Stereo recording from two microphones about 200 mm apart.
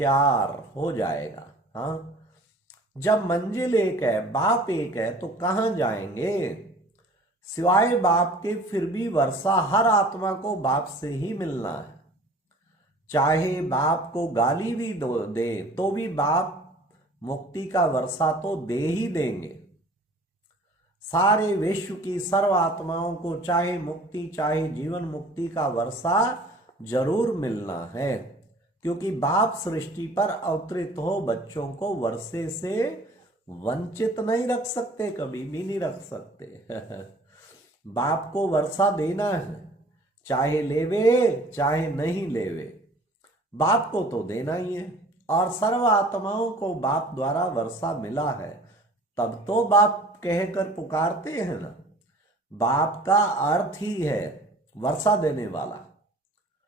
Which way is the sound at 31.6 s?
25° left (ahead or behind).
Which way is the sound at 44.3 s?
15° left (ahead or behind).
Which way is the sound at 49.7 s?
15° left (ahead or behind).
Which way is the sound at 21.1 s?
15° left (ahead or behind).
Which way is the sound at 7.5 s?
15° left (ahead or behind).